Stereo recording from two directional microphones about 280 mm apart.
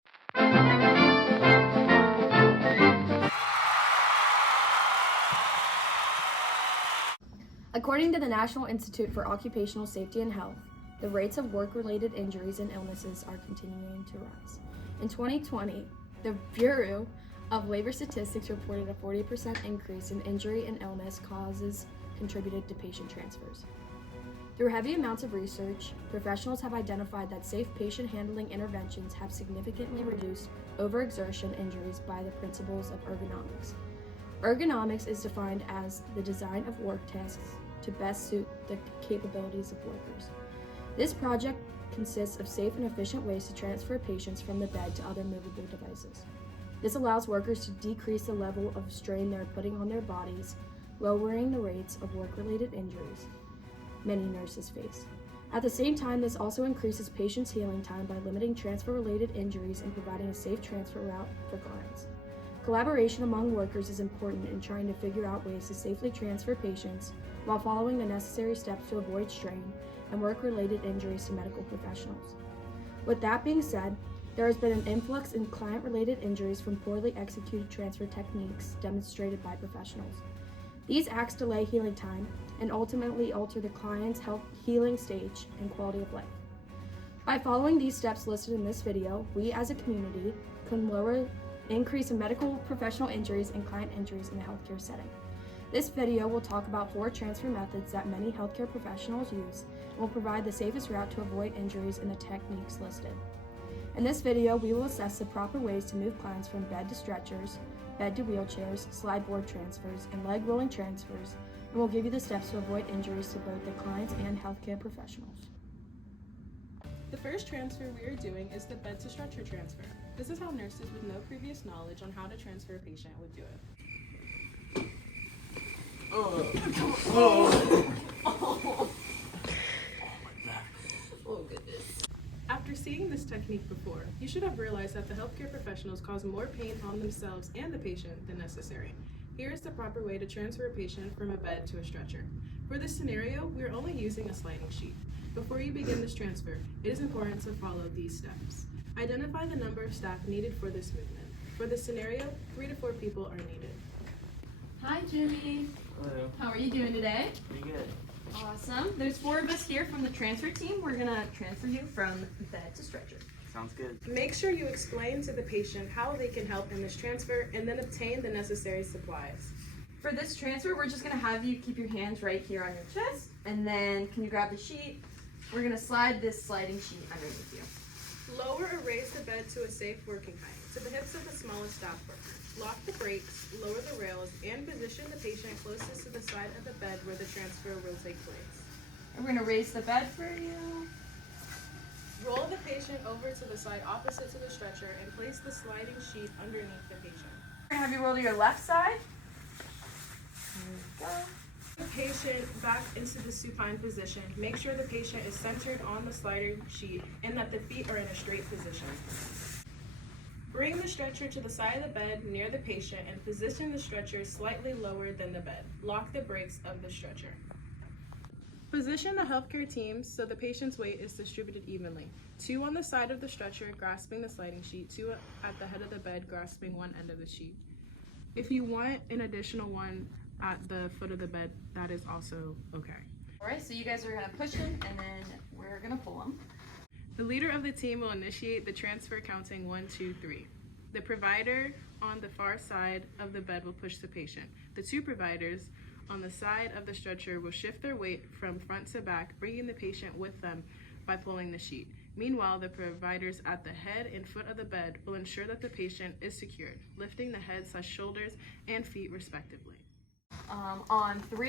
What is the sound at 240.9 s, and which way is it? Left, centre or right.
Speech, left.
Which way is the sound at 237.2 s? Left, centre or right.
Left.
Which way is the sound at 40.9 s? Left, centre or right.
Centre.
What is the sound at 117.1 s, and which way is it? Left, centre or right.
A woman's voice, centre.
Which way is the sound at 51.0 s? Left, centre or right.
Centre.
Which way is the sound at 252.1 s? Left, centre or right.
Left.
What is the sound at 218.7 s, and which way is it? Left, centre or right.
A woman's voice, left.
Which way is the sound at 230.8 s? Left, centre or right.
Right.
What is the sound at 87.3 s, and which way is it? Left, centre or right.
A woman's voice, centre.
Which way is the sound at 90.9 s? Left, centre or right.
Centre.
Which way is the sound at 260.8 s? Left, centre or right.
Centre.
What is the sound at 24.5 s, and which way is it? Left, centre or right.
A woman's voice, centre.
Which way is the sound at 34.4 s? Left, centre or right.
Centre.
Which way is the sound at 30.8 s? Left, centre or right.
Centre.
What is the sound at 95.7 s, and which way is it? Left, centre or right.
A woman's voice, centre.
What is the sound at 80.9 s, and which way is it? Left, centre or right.
A woman's voice, centre.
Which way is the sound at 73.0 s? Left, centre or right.
Centre.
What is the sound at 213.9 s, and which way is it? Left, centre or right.
Speech, right.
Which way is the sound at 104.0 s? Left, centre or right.
Centre.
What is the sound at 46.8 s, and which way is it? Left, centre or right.
A woman's voice, centre.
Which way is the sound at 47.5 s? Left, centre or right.
Centre.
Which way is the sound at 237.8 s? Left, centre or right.
Left.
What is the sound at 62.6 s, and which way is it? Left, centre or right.
A woman's voice, centre.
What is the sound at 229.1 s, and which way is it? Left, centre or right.
Speech, right.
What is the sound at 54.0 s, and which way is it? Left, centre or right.
A woman's voice, centre.